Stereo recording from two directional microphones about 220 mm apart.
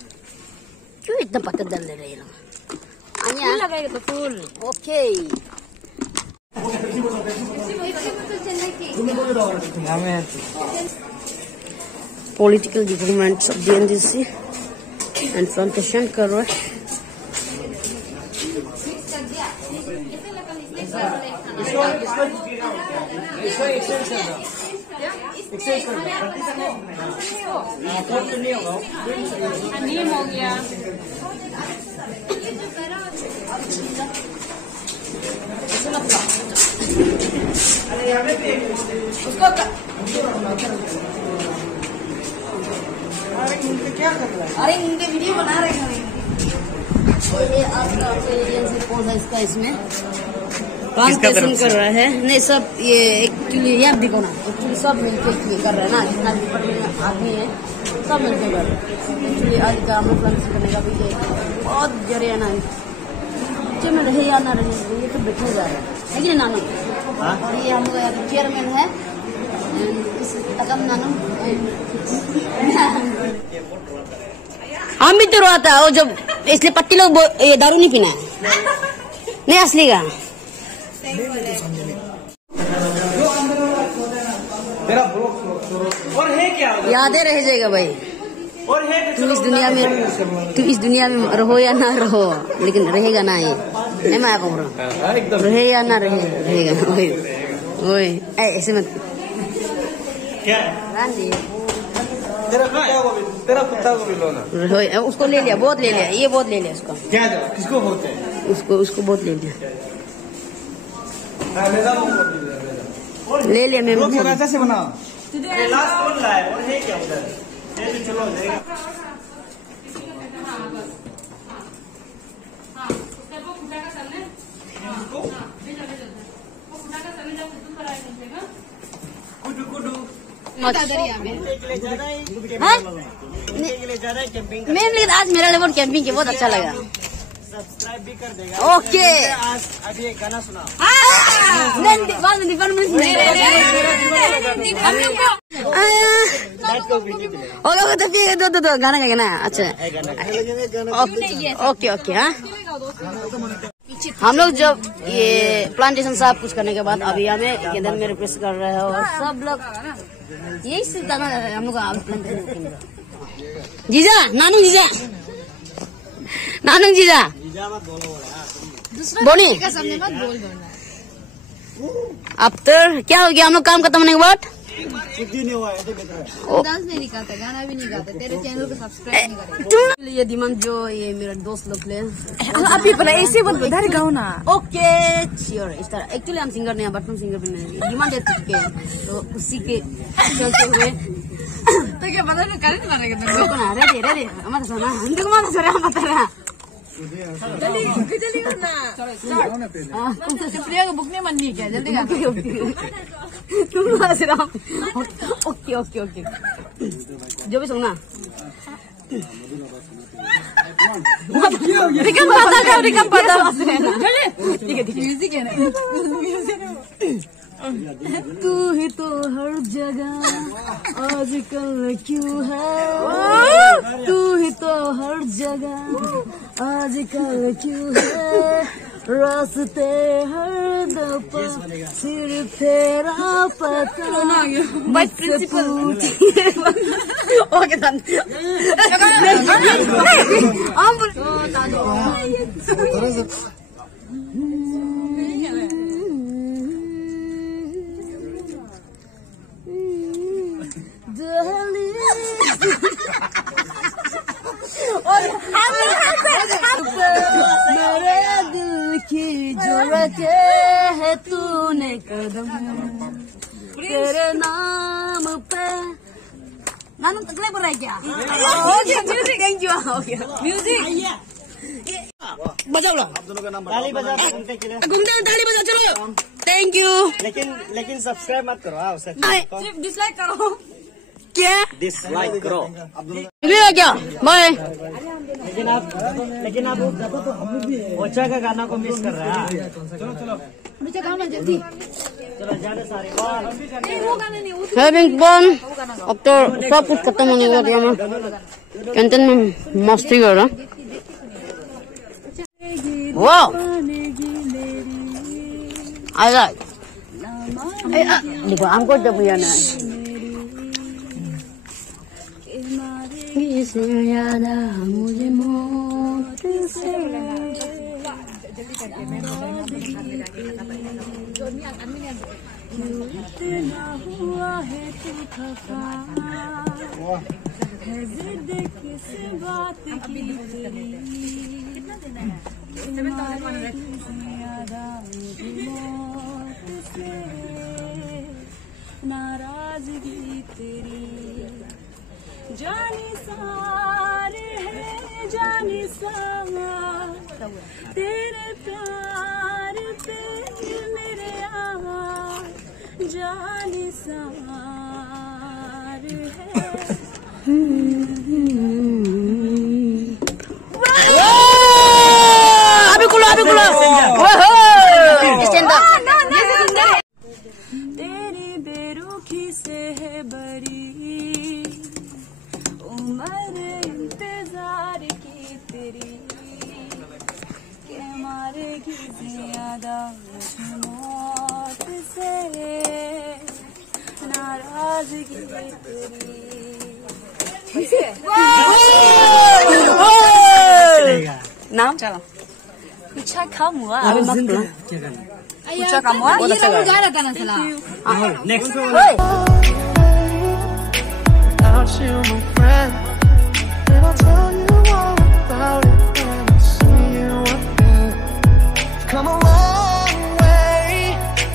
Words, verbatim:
क्यों इतना पत्थर डाल ले रहे हैं लोग? आनिया लगाएगा तो फूल। Okay. Political developments of the N D C and plantation कर रहा है। इसको इसको इसको एक्सटेंड करना। एक्सटेंड करना। फोर्थ नहीं होगा। नहीं हो गया। उसको अरे इनके क्या कर रहा है? अरे इनके वीडियो बना रहे हैं। और ये आपका एलियन से पौधा इसका इसमें प्लांटेशन कर रहा है। नहीं सब ये एक्चुअली यहाँ देखो ना, एक्चुअली सब मिलके कर रहे हैं ना, जितना भी आदमी है सब मिलके कर रहे हैं। एक्चुअली आज का हम प्लांटेशन करने का भी बहुत जरिया ना बच्चे में रहे या ना रहे, ये तो बैठे जा रहे हैं है कि नानू। और ये हम लोग चेयरमैन है नानू। हम भी तो रोता है, वो जब इसलिए पट्टी लोग दारू नहीं पीना है, नहीं असली का। और है क्या यादें रह जाएगा भाई। और है तू इस दुनिया में तू इस दुनिया में रहो या ना रहो, लेकिन रहेगा ना ये। नहीं मैं कहूँ रहे या ना रहे रहेगा। वही वही ऐसे मत क्या तेरा कुत्ता को भी तेरा कुत्ता को भी लो ना। उसको ले लिया, बहुत ले लिया, ये बहुत ले लिया उसको। क्या किसको होते हैं? उसको उसको बहुत ले लिया, ले लिया मैं। वैसा से बना लास्ट कौन लाए? और है क्या उधर? ये भी चलो जाएगा। मैम लेकिन आज मेरा लेवल कैंपिंग के बहुत अच्छा लगा। सब्सक्राइब भी कर देगा। ओके आज अभी एक गाना सुना। दो दो दो गाना का गाना। अच्छा ओके ओके। हाँ हम लोग जब ये प्लांटेशन सब कुछ करने के बाद अभी हमें केदार में रिप्रेस कर रहे हैं और सब लोग यही से गाना हम लोग जीजा नानू जीजा नानू जीजा बोनी अब तो क्या हो गया? हम लोग काम खत्म होने के बाद नहीं हुआ है, तो डांस नहीं गाते, गाना भी नहीं गाते, तेरे चैनल को सब्सक्राइब नहीं करते। ये दिमाग जो ये मेरा दोस्त लोग ले आप भी पता ऐसे बोल बता गाओ ना। Okay sure. इस तरह एक्चुअली हम सिंगर नहीं है, बट हम सिंगर भी नहीं, दिमाग दे चुके हैं तो उसी के चलते हुए तो क्या पता नहीं करंट मारेगा तेरे को ना। रेडी रेडी हमारा सुना हम तो हमारा सुना हम बता रहा जल्दी जल्दी करना। हां तुम तो प्रिया को बुक नहीं माननी क्या? जल्दी कर तुम बस रहा। ओके ओके ओके जो भी सुनना Rikam badal daw, Rikam badal. ठीक है ठीक है म्यूजिक है ना तू ही तो हर जगह आजकल क्यों है तू ही तो हर जगह आजकल क्यों है रास्ते हर दफा सिर्फ तेरा पता मुझसे पूछिए ओके डन हम मेरे दिल की जो रखे है तूने कदम तेरे नाम पे नानू तकले पर है क्या okay music thank you okay music बजाओ ना आप दोनों का नाम ताली बजा घूमते के लिए घूमते ताली बजा चलो थैंक यू लेकिन लेकिन सब्सक्राइब मत करो आओ सिर्फ डिसलाइक करो क्या डिसलाइक करो आप दोनों क्या बाय लेकिन आप लेकिन आप ओचा का गाना को मिस कर रहे हैं चलो चलो नीचे काम है जल्दी चलो जाने सारे हैविंग फन अब तो सब कुछ खत्म होने वाला है ना कैंटीन में मस्ती कर रहा वाह आई लाइक देखो हमको जब ये ना किसे याद मुझे मौत से इतना हुआ है तू खफा है जिद किस बात की तेरी याद मौत से नाराजगी तेरी जानी सारे है जानी सारा तेरे प्यार पे मेरे यार जानी सारे है अभी कुलो अभी कुलो तेरी बेरुखी से है बड़ी उम्र इंतजार की तेरी के मारेगी ज्यादा मौत से नाराजगी तेरी नाम चलो कुछ कम हुआ अभी मत कुछ कम हुआ ये तो गा रहा था ना साला next without you, my friend, and I'll tell you all about it when I see you again. Come on.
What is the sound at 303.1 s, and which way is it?
A man's voice, 5° left (ahead or behind).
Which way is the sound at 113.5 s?
10° right (ahead or behind).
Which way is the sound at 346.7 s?
25° right (ahead or behind).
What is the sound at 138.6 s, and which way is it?
Speech, 10° left (ahead or behind).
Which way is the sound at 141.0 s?
15° left (ahead or behind).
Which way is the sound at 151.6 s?
10° right (ahead or behind).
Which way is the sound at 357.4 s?
10° right (ahead or behind).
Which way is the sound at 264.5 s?
5° right (ahead or behind).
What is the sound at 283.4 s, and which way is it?
A woman's voice, centre (ahead or behind).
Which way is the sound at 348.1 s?
55° right (ahead or behind).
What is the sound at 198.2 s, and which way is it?
Speech, 15° right (ahead or behind).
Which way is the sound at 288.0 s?
10° right (ahead or behind).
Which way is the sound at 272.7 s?
35° right (ahead or behind).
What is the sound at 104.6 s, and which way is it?
A man's voice, 10° right (ahead or behind).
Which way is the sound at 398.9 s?
5° left (ahead or behind).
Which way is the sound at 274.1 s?
35° right (ahead or behind).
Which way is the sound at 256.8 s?
50° right (ahead or behind).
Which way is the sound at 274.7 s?
45° right (ahead or behind).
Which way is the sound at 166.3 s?
5° right (ahead or behind).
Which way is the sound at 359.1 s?
10° right (ahead or behind).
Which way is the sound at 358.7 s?
10° right (ahead or behind).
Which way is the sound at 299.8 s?
20° left (ahead or behind).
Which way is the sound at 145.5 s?
15° right (ahead or behind).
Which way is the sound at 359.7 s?
10° right (ahead or behind).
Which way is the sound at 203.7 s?
10° right (ahead or behind).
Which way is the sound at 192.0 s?
55° right (ahead or behind).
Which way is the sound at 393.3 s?
10° right (ahead or behind).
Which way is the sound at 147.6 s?
15° right (ahead or behind).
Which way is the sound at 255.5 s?
10° left (ahead or behind).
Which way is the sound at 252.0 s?
50° right (ahead or behind).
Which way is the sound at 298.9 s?
5° left (ahead or behind).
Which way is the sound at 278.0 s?
25° right (ahead or behind).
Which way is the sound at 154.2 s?
Centre (ahead or behind).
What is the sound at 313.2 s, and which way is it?
Speech, centre (ahead or behind).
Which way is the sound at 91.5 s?
15° right (ahead or behind).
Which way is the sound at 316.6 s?
10° right (ahead or behind).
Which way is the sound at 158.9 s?
5° right (ahead or behind).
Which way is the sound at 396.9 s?
20° right (ahead or behind).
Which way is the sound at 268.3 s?
5° right (ahead or behind).